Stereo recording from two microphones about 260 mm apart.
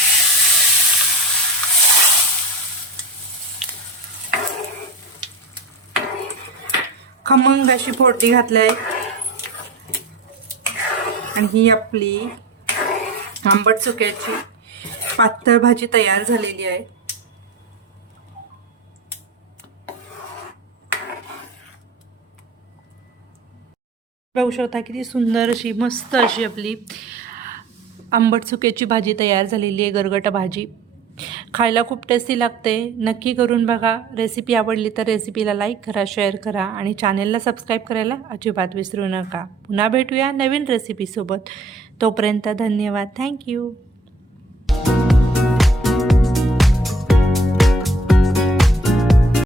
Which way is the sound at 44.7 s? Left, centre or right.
Centre.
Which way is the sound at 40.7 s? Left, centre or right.
Centre.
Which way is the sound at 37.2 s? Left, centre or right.
Centre.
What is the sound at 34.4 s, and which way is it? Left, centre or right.
A woman's voice, centre.